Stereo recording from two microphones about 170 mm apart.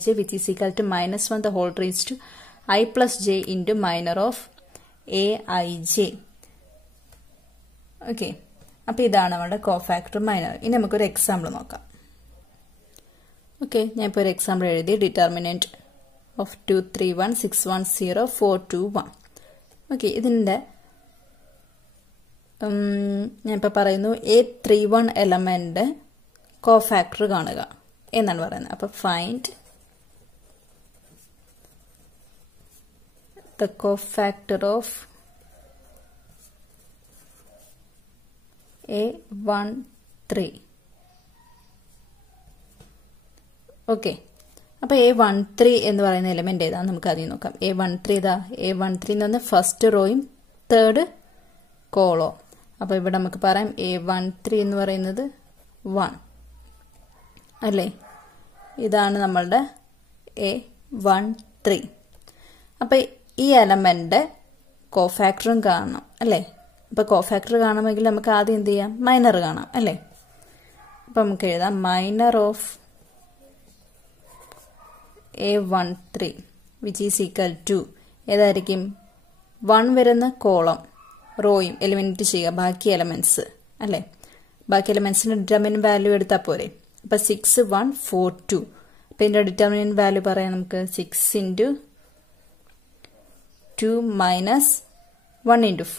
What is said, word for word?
j which is equal to minus one the whole raised to I plus j into minor of aij. Okay. അപ്പോൾ ഇതാണ് നമ്മുടെ cofactor minor. ഇനി നമുക്കൊരു example നോക്കാം. Okay, ഞാൻ ഇപ്പോൾ ഒരു എക്സാമ്പിൾ എഴുതി. Determinant of two three one six one zero four to one. Okay, ഇതിൻ്റെ ഞാനിപ്പോൾ പറയുന്നു A three one element cofactor കാണുക എന്നാണ് പറയുന്നത്. അപ്പോൾ find the cofactor of A one three. Okay, അപ്പോൾ എ വൺ ത്രീ എന്ന് പറയുന്ന എലിമെന്റ് ഏതാ നമുക്ക് ആദ്യം നോക്കാം. എ വൺ ത്രീ ഇതാ. എ വൺ ത്രീ എന്ന് പറഞ്ഞാൽ ഫസ്റ്റ് റോയും തേർഡ് കോളോ. അപ്പോൾ ഇവിടെ നമുക്ക് പറയാം എ വൺ ത്രീ എന്ന് പറയുന്നത് വൺ അല്ലേ. ഇതാണ് നമ്മളുടെ എ വൺ ത്രീ. അപ്പോൾ ഈ എലമെന്റ് കോഫാക്ടറും കാണണം അല്ലേ. അപ്പോൾ കോഫാക്ടർ കാണുമെങ്കിൽ നമുക്ക് ആദ്യം എന്ത് ചെയ്യാം, മൈനർ കാണാം അല്ലേ. അപ്പം നമുക്ക് എഴുതാം minor of A one three which is equal to ഏതായിരിക്കും, വൺ വരുന്ന കോളം റോയും എലിമിനേറ്റ് ചെയ്യുക ബാക്കി എലമെന്റ്സ് അല്ലേ. ബാക്കി എലമെന്റ്സിന് ഡിറ്റർമിനന്റ് വാല്യൂ എടുത്താൽ പോരെ. അപ്പം സിക്സ് വൺ ഫോർ ടു. അപ്പം ഇതിൻ്റെ ഡിറ്റർമിനന്റ് വാല്യൂ പറയാം നമുക്ക് six into two minus one into four.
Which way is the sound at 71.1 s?
15° left (ahead or behind).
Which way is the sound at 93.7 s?
10° left (ahead or behind).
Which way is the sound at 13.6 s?
25° left (ahead or behind).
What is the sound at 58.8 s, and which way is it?
A woman's voice, 20° left (ahead or behind).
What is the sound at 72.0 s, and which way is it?
A woman's voice, 15° left (ahead or behind).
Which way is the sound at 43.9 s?
20° left (ahead or behind).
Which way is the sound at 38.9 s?
15° left (ahead or behind).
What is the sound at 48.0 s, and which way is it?
A woman's voice, 20° left (ahead or behind).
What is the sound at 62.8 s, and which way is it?
A woman's voice, 20° left (ahead or behind).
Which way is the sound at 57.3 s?
20° left (ahead or behind).